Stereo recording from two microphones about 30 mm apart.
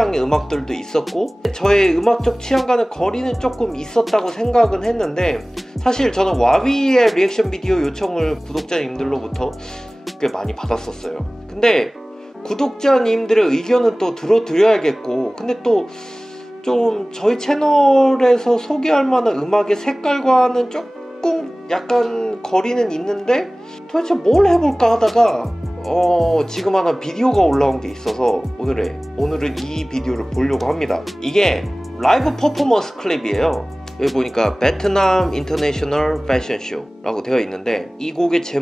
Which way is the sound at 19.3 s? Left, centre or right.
Centre.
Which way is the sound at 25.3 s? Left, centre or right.
Centre.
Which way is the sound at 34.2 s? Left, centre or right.
Centre.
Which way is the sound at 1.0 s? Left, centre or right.
Centre.